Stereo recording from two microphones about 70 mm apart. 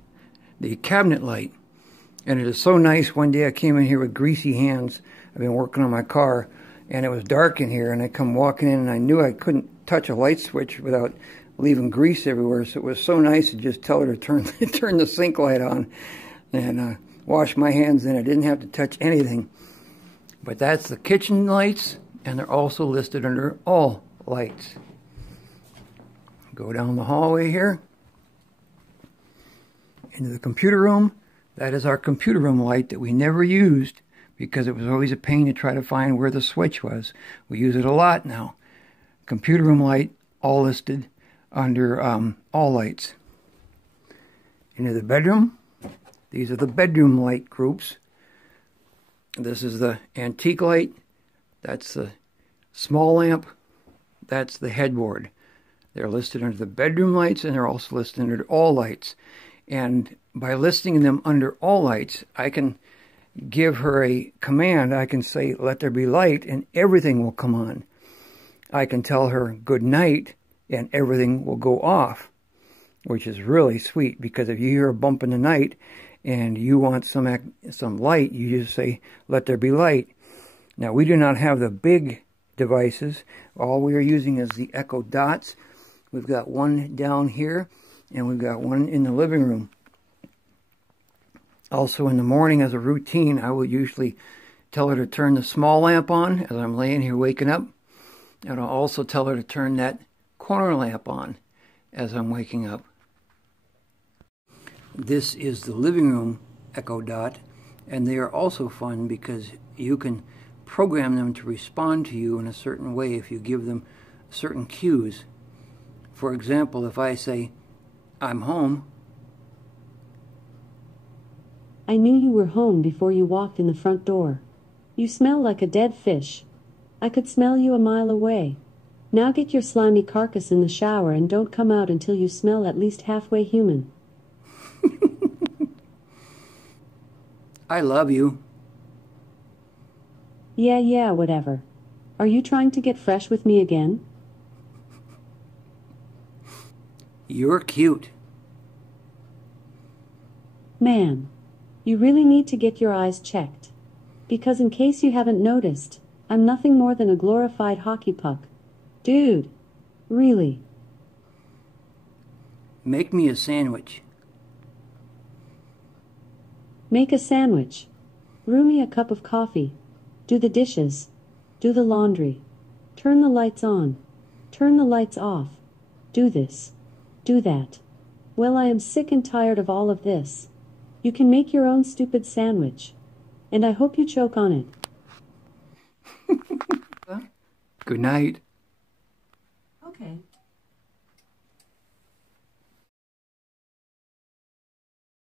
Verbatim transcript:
the cabinet light. And it is so nice. One day I came in here with greasy hands. I've been working on my car, and it was dark in here, and I come walking in, and I knew I couldn't touch a light switch without leaving grease everywhere. So it was so nice to just tell her to turn, turn the sink light on and uh, wash my hands in. I didn't have to touch anything. But that's the kitchen lights, and they're also listed under all lights. Go down the hallway here into the computer room. That is our computer room light that we never used because it was always a pain to try to find where the switch was. We use it a lot now. Computer room light, all listed under um, all lights. Into the bedroom. These are the bedroom light groups. This is the antique light. That's the small lamp. That's the headboard. They're listed under the bedroom lights, and they're also listed under all lights. And by listing them under all lights, I can give her a command. I can say, let there be light, and everything will come on. I can tell her good night, and everything will go off, which is really sweet, because if you hear a bump in the night and you want some, some light, you just say, let there be light. Now, we do not have the big devices. All we are using is the Echo Dots. We've got one down here, and we've got one in the living room. Also, in the morning, as a routine, I will usually tell her to turn the small lamp on as I'm laying here waking up. And I'll also tell her to turn that corner lamp on as I'm waking up. This is the living room Echo Dot, and they are also fun because you can program them to respond to you in a certain way if you give them certain cues. For example, if I say, I'm home. I knew you were home before you walked in the front door. You smell like a dead fish. I could smell you a mile away. Now get your slimy carcass in the shower and don't come out until you smell at least halfway human. I love you. Yeah, yeah, whatever. Are you trying to get fresh with me again? You're cute. Man, you really need to get your eyes checked. Because in case you haven't noticed, I'm nothing more than a glorified hockey puck. Dude, really. Make me a sandwich. Make a sandwich. Brew me a cup of coffee. Do the dishes. Do the laundry. Turn the lights on. Turn the lights off. Do this. Do that. Well, I am sick and tired of all of this. You can make your own stupid sandwich. And I hope you choke on it. Good night. Okay.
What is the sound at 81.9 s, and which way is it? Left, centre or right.
Speech, left.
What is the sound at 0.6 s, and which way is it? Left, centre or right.
Speech, left.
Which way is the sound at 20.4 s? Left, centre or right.
Left.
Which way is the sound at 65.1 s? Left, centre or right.
Left.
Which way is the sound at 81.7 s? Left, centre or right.
Left.